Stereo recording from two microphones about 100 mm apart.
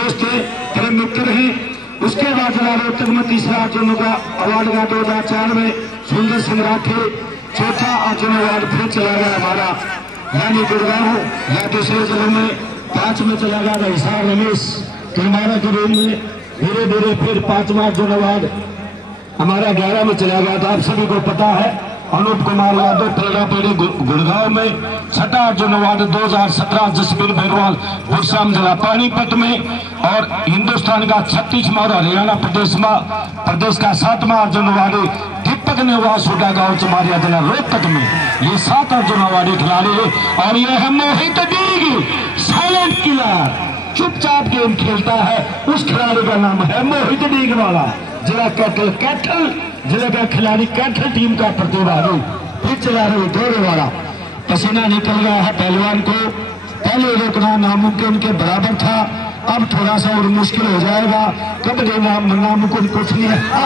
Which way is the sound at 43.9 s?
45° right (ahead or behind).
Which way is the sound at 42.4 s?
15° right (ahead or behind).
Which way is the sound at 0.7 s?
45° left (ahead or behind).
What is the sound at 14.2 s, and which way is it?
A man's voice, 40° right (ahead or behind).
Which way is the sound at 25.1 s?
20° right (ahead or behind).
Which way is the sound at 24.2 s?
30° right (ahead or behind).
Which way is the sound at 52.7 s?
40° left (ahead or behind).